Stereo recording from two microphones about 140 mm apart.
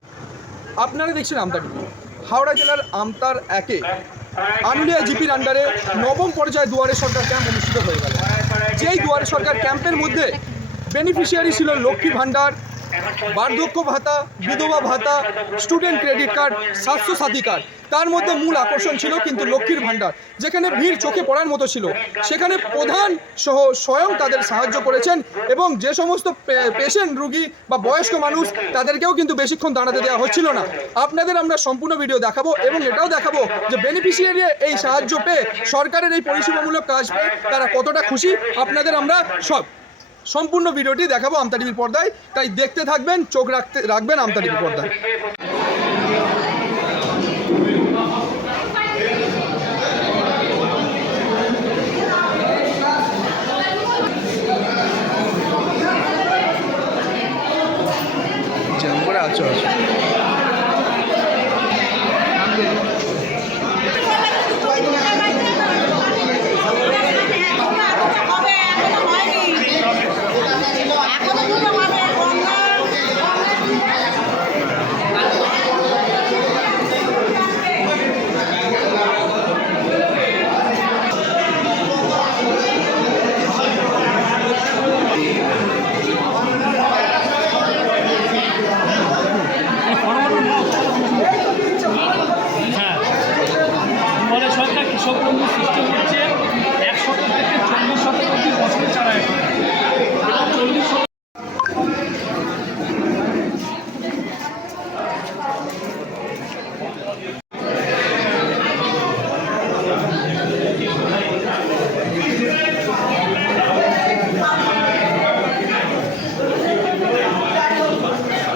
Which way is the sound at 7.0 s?
25° right (ahead or behind).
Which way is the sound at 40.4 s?
35° right (ahead or behind).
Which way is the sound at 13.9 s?
45° right (ahead or behind).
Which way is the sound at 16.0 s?
35° right (ahead or behind).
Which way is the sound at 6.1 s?
40° right (ahead or behind).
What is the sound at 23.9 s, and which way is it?
A man's voice, 40° right (ahead or behind).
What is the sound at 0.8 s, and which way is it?
Speech, 35° right (ahead or behind).